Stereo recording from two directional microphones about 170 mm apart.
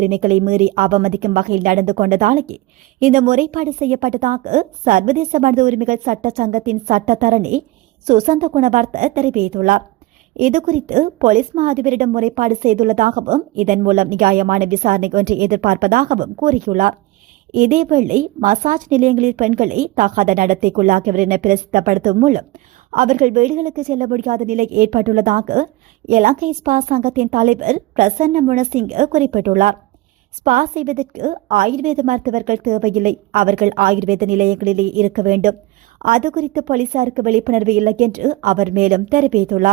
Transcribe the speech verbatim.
உரிமைகளை மீறி அவமதிக்கும் வகையில் நடந்து கொண்டதாலேயே இந்த முறைப்பாடு செய்யப்பட்டதாக சர்வதேச மனித உரிமைகள் சட்ட சங்கத்தின் சட்டத்தரணி சுசந்த குணவர்த்த தெரிவித்துள்ளார். இதுகுறித்து போலீஸ் மா அதிபரிடம் முறைப்பாடு செய்துள்ளதாகவும் இதன் மூலம் நியாயமான விசாரணை ஒன்றை எதிர்பார்ப்பதாகவும் கூறியுள்ளார். இதேவேளை மசாஜ் நிலையங்களில் பெண்களை தகாத நடத்தைக்குள்ளாகியவர் என பிரசித்தப்படுத்தும் மூலம் அவர்கள் வீடுகளுக்கு செல்ல முடியாத நிலை ஏற்பட்டுள்ளதாக இலங்கை ஸ்பா சங்கத்தின் தலைவர் பிரசன்ன முனசிங்க குறிப்பிட்டுள்ளார். ஸ்பா செய்வதற்கு ஆயுர்வேத மருத்துவர்கள் தேவையில்லை, அவர்கள் ஆயுர்வேத நிலையங்களிலே இருக்க வேண்டும். அது குறித்து போலீசாருக்கு விழிப்புணர்வு இல்லை என்று அவர் மேலும் தெரிவித்துள்ளார்.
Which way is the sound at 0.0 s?
55° right (ahead or behind).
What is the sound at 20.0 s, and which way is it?
A woman's voice, 50° right (ahead or behind).